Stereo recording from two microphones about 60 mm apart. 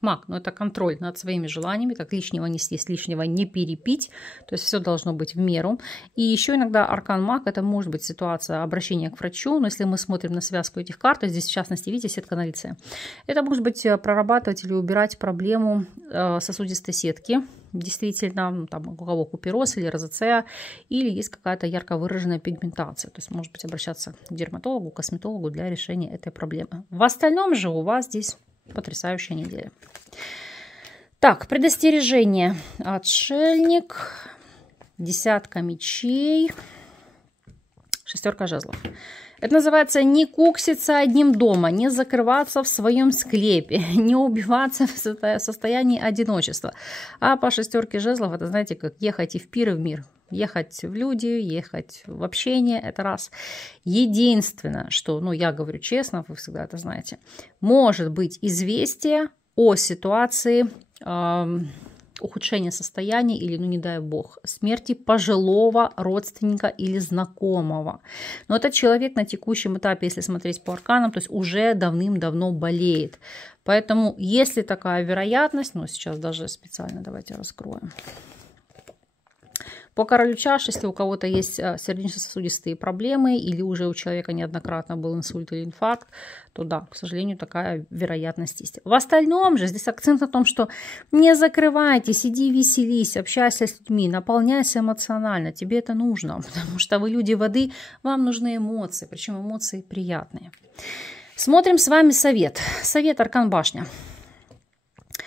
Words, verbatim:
Маг, но это контроль над своими желаниями, как лишнего не съесть, лишнего не перепить, то есть все должно быть в меру. И еще иногда аркан маг, это может быть ситуация обращения к врачу, но если мы смотрим на связку этих карт, то здесь в частности, видите, сетка на лице. Это может быть прорабатывать или убирать проблему сосудистой сетки, действительно, там у кого купероз или розацеа, или есть какая-то ярко выраженная пигментация. То есть, может быть, обращаться к дерматологу, косметологу для решения этой проблемы. В остальном же у вас здесь потрясающая неделя. Так, предостережение. Отшельник, десятка мечей, шестерка жезлов. Это называется не кукситься одним дома, не закрываться в своем склепе, не убиваться в состоянии одиночества. А по шестерке жезлов это, знаете, как ехать и в пир, и в мир. Ехать в люди, ехать в общение, это раз. Единственное, что, ну, я говорю честно, вы всегда это знаете, может быть известие о ситуации э, ухудшения состояния или, ну, не дай бог, смерти пожилого родственника или знакомого. Но этот человек на текущем этапе, если смотреть по арканам, то есть уже давным-давно болеет. Поэтому, если такая вероятность, ну, сейчас даже специально давайте раскроем. По королю чаш, если у кого-то есть сердечно-сосудистые проблемы или уже у человека неоднократно был инсульт или инфаркт, то да, к сожалению, такая вероятность есть. В остальном же здесь акцент на том, что не закрывайтесь, иди веселись, общайся с людьми, наполняйся эмоционально, тебе это нужно, потому что вы люди воды, вам нужны эмоции, причем эмоции приятные. Смотрим с вами совет. Совет аркан башня.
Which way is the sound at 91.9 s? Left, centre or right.
Left.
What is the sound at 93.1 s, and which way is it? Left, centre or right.
A woman's voice, left.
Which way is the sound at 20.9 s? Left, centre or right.
Centre.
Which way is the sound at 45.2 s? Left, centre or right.
Centre.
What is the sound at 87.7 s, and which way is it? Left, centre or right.
Speech, centre.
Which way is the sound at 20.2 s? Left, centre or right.
Right.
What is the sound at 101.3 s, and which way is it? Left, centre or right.
Speech, centre.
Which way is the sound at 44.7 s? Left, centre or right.
Centre.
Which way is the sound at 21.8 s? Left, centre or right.
Centre.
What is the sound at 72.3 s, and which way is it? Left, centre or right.
A woman's voice, left.